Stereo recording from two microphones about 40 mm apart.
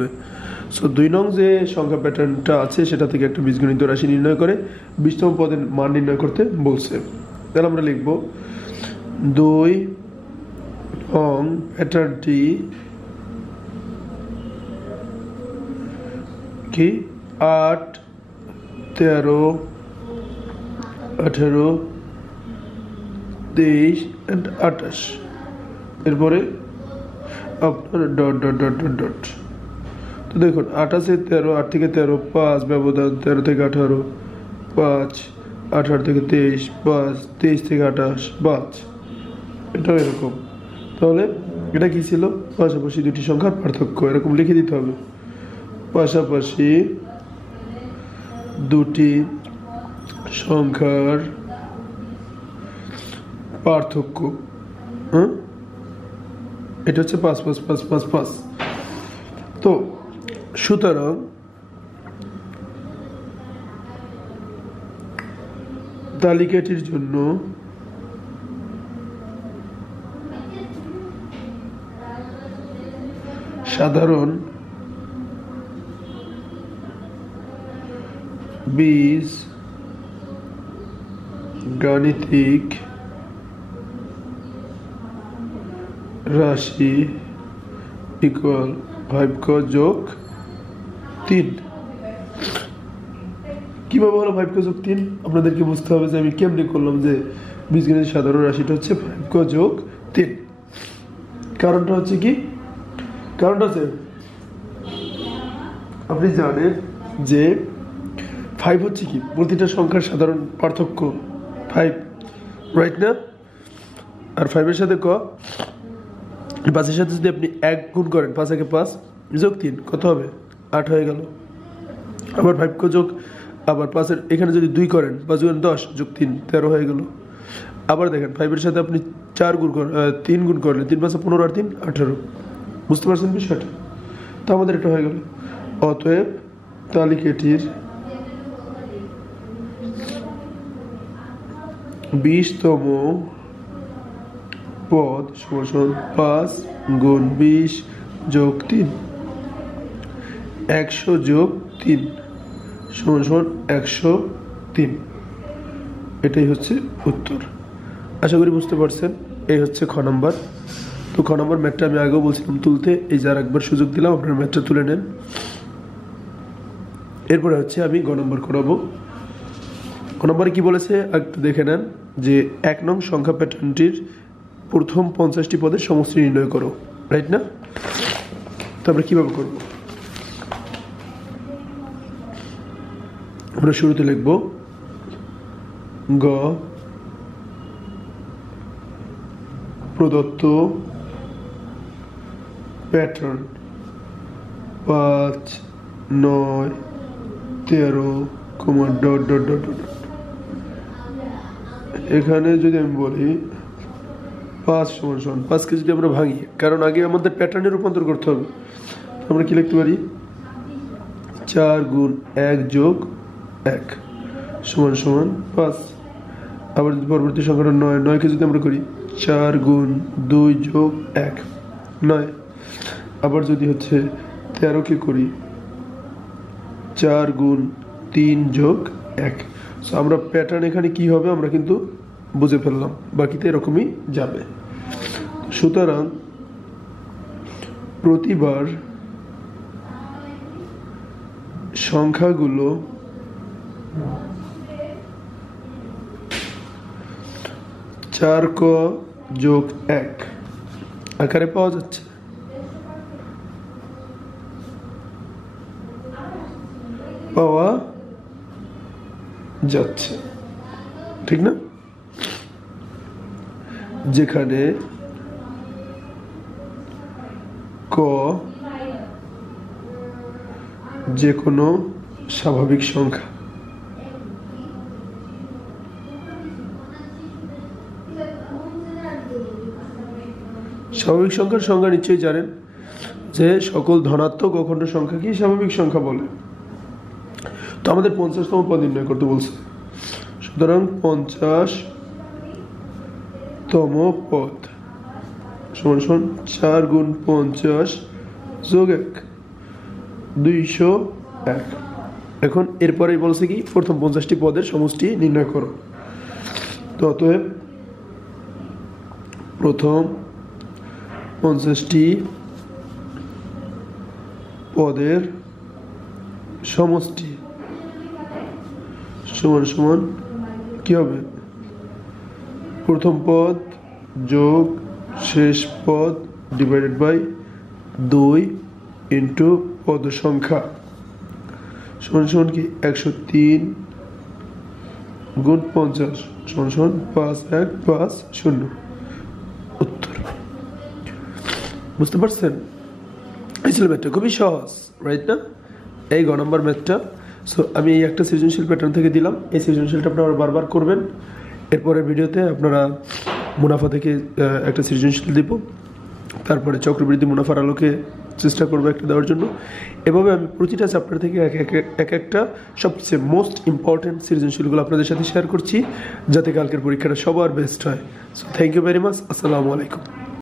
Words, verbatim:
So দুই নং যে সংখ্যা প্যাটার্নটা আছে সেটা থেকে একটা বীজগণিত রাশি নির্ণয় করে বিশতম পদের মান নির্ণয় করতে বলছে। তাহলে আমরা লিখব দুই নং প্যাটার্নটি কি আট তেরো আঠেরো তেইশ এন্ড আঠাশ, এরপরে আপনার dot dot dot dot dot. তো দেখুন আট আছে তেরো, আট থেকে তেরো পাঁচ ব্যবধান, তেরো থেকে আঠারো পাঁচ, আঠারো থেকে তেইশ পাঁচ, তেইশ থেকে আঠাশ পাঁচ, এটাও এরকম। তাহলে এটা কি ছিল? পাশাপাশি দুটি সংখ্যার পার্থক্য, এরকম লিখে দিতে হবে। পাশাপাশি দুটি সংখ্যার পার্থক্য, হ্যাঁ এটা হচ্ছে পাঁচ পাঁচ পাঁচ পাঁচ পাঁচ। তো সুতরাং তালিকাটির জন্য সাধারণ বীজ গাণিতিক রাশি ইকুয়াল ফাইভ ক যোগ তিন। কিভাবে হলো ফাইভ ক যোগ তিন? আপনাদেরকে বুঝতে হবে যে আমি কেমনি করলাম যে বীজগণিতের সাধারণ রাশিটা হচ্ছে ফাইভ ক যোগ তিন। কারণটা হচ্ছে কি? কারণটা হচ্ছে আপনি জানেন যে ফাইভ হচ্ছে কি প্রতিটা সংখ্যার সাধারণ পার্থক্য ফাইভ, রাইট না? আর ফাইভের সাথে ক পাঁচের সাথে যদি আপনি এক গুণ করেন, পাঁচ একে পাঁচ যোগ তিন কত হবে? আট হয়ে গেল। আবার ফাইভ ক যোগ আবার পাঁচের এখানে যদি দুই করেন, পাঁচ গুণ দশ যোগ তিন তেরো হয়ে গেল। আবার দেখেন ফাইভের সাথে আপনি চার গুণ করেন, তিন গুণ করলেন, তিন পাঁচে পনেরো আর তিন আঠেরো। বুঝতে পারছেন বিষয়টা? তো আমাদের এটা হয়ে গেল। অতএব তালিকাটির বিশতম পদ সমান পাঁচ গুণ বিশ যোগ তিন, একশো যোগ তিন সমান সমান একশো তিন। এটাই হচ্ছে উত্তর। আশা করি বুঝতে পারছেন। এই হচ্ছে খ নম্বর। তো খ নম্বর ম্যাথটা আমি আগেও বলছিলাম তুলতে, এই যার একবার সুযোগ দিলাম আপনার ম্যাথটা তুলে নেন। এরপরে হচ্ছে আমি গ নম্বর করাবো। গ নম্বরে কি বলেছে একটু দেখে নেন যে এক নং সংখ্যা প্যাটার্নটির প্রথম পঞ্চাশটি পদের সমষ্টি নির্ণয় করো, রাইট না? তারপরে কিভাবে করব? আমরা শুরুতে লিখব গ প্রদত্ত প্যাটার্ন পাঁচ নয় তেরো কমা ডট ডট ডট ডট। এখানে যদি আমি বলি পাঁচ সমান সমান পাঁচকে যদি আমরা ভাঙি, কারণ আগে আমাদের প্যাটার্নে রূপান্তর করতে হবে, আমরা কি লিখতে পারি চার গুণ এক যোগ এক সমান সমান পাঁচ। আবার পরবর্তী সংখ্যাটা নয়, নয়কে যদি আমরা করি চার গুণ দুই যোগ এক নয়। আবার যদি হচ্ছে তেরোকে করি চার গুণ তিন যোগ এক। আমরা প্যাটার্ন এখানে কি হবে আমরা কিন্তু বুঝে ফেললাম, বাকিতে এরকমই যাবে। সুতরাং প্রতিবার সংখ্যাগুলো চার ক যোগ এক আকারে পাওয়া যাচ্ছে। পাওয়া যাচ্ছে ঠিক না? যেখানে ক যে কোনো স্বাভাবিক সংখ্যা, স্বাভাবিক সংখ্যার সংজ্ঞা নিশ্চয়ই জানেন যে সকল ধনাত্মক অখণ্ড সংখ্যাকে স্বাভাবিক সংখ্যা বলে। তো আমাদের পঞ্চাশতম পদ নির্ণয় করতে বলছে, সুতরাং পঞ্চাশতম পদ সমান সমান চার গুণ পঞ্চাশ যোগ এক দুইশো এক। এখন এরপরে বলছে কি প্রথম পঞ্চাশটি পদের সমষ্টি নির্ণয় করো। তো অতএব প্রথম পঞ্চাশটি পদের সমষ্টি সমান সমান কি হবে প্রথম পদ যোগ শেষ পদ ডিভাইডেড বাই দুই ইন্টু পদ সংখ্যা সমান সমান কি একশো তিন গুণ পঞ্চাশ সমান সমান পাঁচ এক পাঁচ শূন্য। উত্তর বুঝতে পারছেন? এই ছিল ম্যাথটা, খুবই সহজ রাইট না? এই গ নম্বর ম্যাথটা। সো আমি এই একটা সৃজনশীল প্যাটার্ন থেকে দিলাম, এই সৃজনশীলটা আপনারা বারবার করবেন। এরপরের ভিডিওতে আপনারা মুনাফা থেকে একটা সৃজনশীল দিব, তারপরে চক্রবৃদ্ধি মুনাফার আলোকে চেষ্টা করবো একটা দেওয়ার জন্য। এভাবে আমি প্রতিটা চ্যাপ্টার থেকে এক এক একটা সবচেয়ে মোস্ট ইম্পর্টেন্ট সৃজনশীলগুলো আপনাদের সাথে শেয়ার করছি, যাতে কালকের পরীক্ষাটা সবার বেস্ট হয়। So thank you very much. আসসালামু আলাইকুম।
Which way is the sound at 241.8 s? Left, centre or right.
Left.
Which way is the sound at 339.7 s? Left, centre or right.
Left.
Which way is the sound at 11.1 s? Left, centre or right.
Left.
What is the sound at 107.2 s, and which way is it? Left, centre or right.
A man's voice, left.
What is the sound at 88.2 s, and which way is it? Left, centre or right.
A man's voice, left.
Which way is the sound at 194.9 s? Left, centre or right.
Left.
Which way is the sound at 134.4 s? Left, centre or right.
Left.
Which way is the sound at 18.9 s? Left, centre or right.
Left.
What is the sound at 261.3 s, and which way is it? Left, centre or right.
A man's voice, left.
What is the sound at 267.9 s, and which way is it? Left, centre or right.
A man's voice, left.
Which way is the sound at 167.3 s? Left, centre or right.
Left.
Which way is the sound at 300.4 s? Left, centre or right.
Left.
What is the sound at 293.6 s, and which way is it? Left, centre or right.
A man's voice, left.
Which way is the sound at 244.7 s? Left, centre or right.
Centre.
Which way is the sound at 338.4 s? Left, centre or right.
Centre.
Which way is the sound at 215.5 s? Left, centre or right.
Left.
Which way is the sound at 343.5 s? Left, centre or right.
Left.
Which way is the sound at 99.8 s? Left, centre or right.
Left.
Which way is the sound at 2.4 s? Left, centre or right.
Left.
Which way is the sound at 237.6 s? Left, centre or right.
Left.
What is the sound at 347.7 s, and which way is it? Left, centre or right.
A man's voice, left.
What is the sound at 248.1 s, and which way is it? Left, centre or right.
Speech, left.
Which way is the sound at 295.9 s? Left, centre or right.
Left.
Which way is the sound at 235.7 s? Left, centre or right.
Left.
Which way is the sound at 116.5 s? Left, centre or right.
Left.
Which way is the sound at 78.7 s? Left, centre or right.
Left.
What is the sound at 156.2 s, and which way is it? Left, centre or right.
A man's voice, left.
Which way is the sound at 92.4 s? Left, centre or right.
Left.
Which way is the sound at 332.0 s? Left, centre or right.
Left.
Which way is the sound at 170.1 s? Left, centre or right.
Left.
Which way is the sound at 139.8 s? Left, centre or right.
Left.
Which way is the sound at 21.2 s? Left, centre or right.
Left.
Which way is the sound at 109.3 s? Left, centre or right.
Left.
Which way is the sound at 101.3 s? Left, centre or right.
Left.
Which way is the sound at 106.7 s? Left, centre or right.
Centre.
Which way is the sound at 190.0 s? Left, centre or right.
Left.